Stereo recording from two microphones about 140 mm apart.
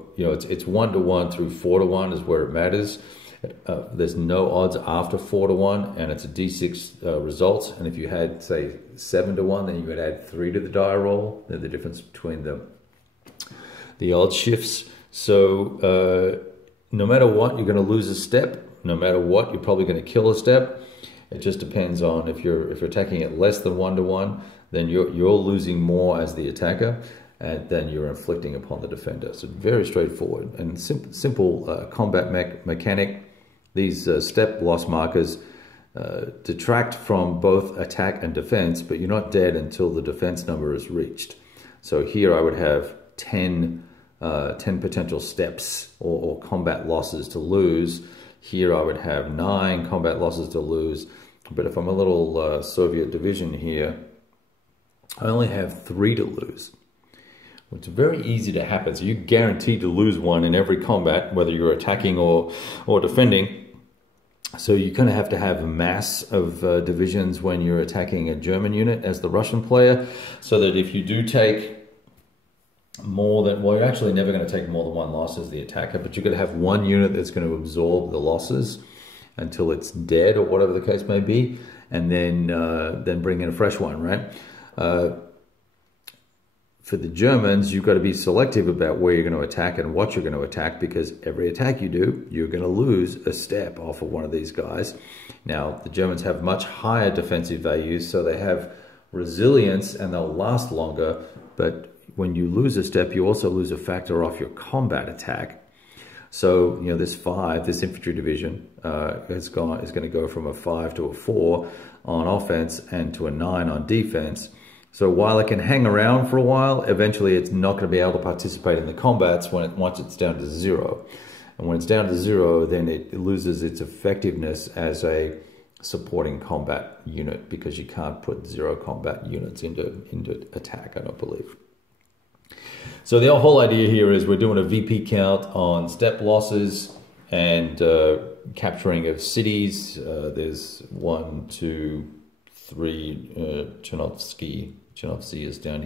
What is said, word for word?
you know, it's it's one to one through four to one is where it matters. Uh, there's no odds after four to one, and it's a D six uh, result. And if you had, say, seven to one, then you would add three to the die roll. They're the difference between the the odds shifts. So uh, no matter what, you're going to lose a step. No matter what, you're probably going to kill a step. It just depends on if you're if you're attacking it less than one to one, then you're you're losing more as the attacker, and then you're inflicting upon the defender. So very straightforward and sim simple uh, combat me mechanic. These uh, step loss markers uh, detract from both attack and defense, but you're not dead until the defense number is reached. So here I would have ten, uh, ten potential steps or, or combat losses to lose. Here I would have nine combat losses to lose. But if I'm a little uh, Soviet division here, I only have three to lose. It's very easy to happen. So you're guaranteed to lose one in every combat, whether you're attacking or, or defending. So you kind of have to have a mass of uh, divisions when you're attacking a German unit as the Russian player, so that if you do take more than, well, you're actually never going to take more than one loss as the attacker, but you're going to have one unit that's going to absorb the losses until it's dead or whatever the case may be, and then, uh, then bring in a fresh one, right? Uh, For the Germans, you've got to be selective about where you're going to attack and what you're going to attack, because every attack you do, you're going to lose a step off of one of these guys. Now, the Germans have much higher defensive values, so they have resilience and they'll last longer. But when you lose a step, you also lose a factor off your combat attack. So, you know, this five, this infantry division, uh, has gone, is going to go from a five to a four on offense and to a nine on defense. So while it can hang around for a while, eventually it's not going to be able to participate in the combats when it, once it's down to zero. And when it's down to zero, then it loses its effectiveness as a supporting combat unit, because you can't put zero combat units into, into attack, I don't believe. So the whole idea here is we're doing a V P count on step losses and uh, capturing of cities. Uh, there's one, two, three, uh, Chernovsky. Chernovsky is down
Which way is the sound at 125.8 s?
25° left (ahead or behind).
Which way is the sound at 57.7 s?
35° left (ahead or behind).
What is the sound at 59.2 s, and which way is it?
Speech, 25° left (ahead or behind).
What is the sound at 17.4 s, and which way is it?
Speech, 25° left (ahead or behind).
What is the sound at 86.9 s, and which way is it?
Speech, 20° left (ahead or behind).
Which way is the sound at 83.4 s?
15° left (ahead or behind).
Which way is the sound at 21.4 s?
40° left (ahead or behind).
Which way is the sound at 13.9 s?
35° left (ahead or behind).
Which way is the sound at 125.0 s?
25° left (ahead or behind).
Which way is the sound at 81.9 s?
15° left (ahead or behind).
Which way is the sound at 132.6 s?
40° left (ahead or behind).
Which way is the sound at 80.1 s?
35° left (ahead or behind).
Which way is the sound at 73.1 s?
45° left (ahead or behind).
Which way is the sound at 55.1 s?
20° left (ahead or behind).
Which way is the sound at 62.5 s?
30° left (ahead or behind).